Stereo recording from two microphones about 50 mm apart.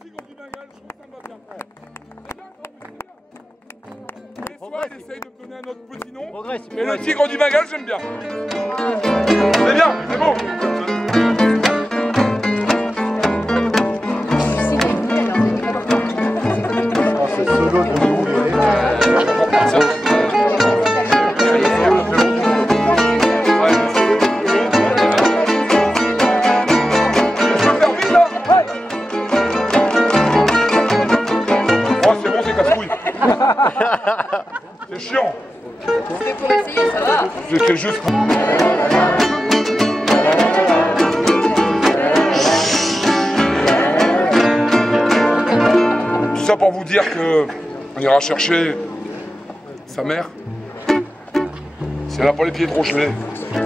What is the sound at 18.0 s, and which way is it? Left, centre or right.
Music, left.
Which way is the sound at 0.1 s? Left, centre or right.
Left.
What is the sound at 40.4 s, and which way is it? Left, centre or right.
Music, left.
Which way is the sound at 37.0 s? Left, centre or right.
Left.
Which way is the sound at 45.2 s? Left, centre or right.
Centre.